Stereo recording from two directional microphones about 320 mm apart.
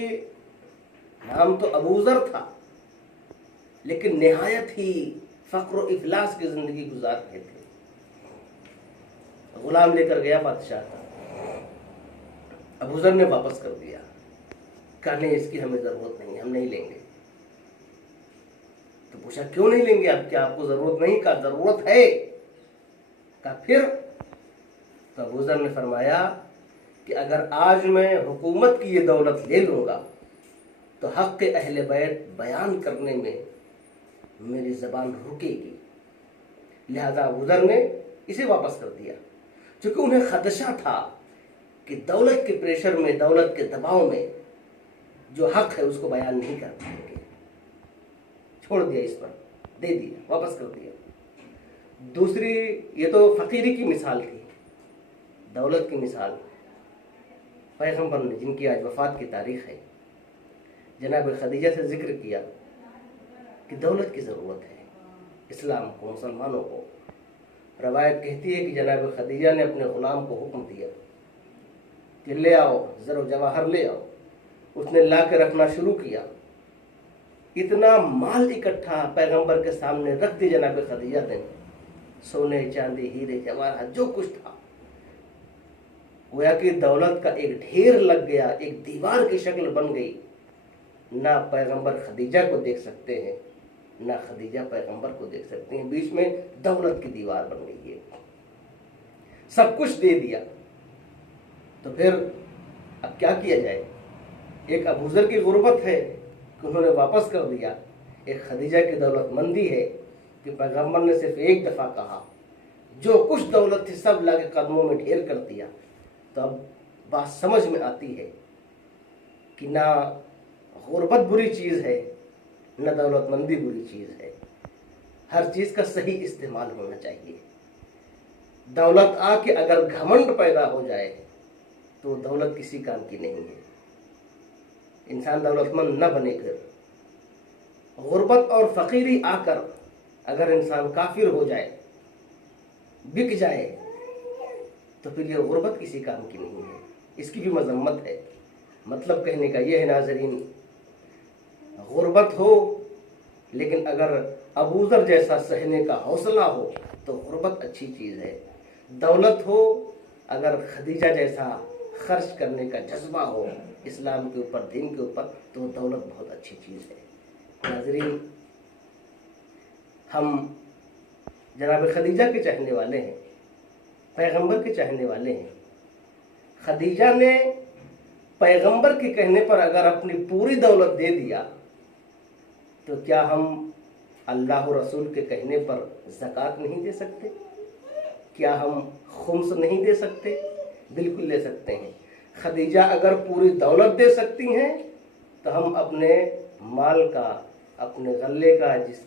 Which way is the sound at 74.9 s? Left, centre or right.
Left.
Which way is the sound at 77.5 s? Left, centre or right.
Left.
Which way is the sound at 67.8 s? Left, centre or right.
Left.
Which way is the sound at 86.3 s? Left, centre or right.
Left.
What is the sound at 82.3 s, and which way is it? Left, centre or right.
A man's voice, left.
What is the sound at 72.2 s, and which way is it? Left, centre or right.
A man's voice, left.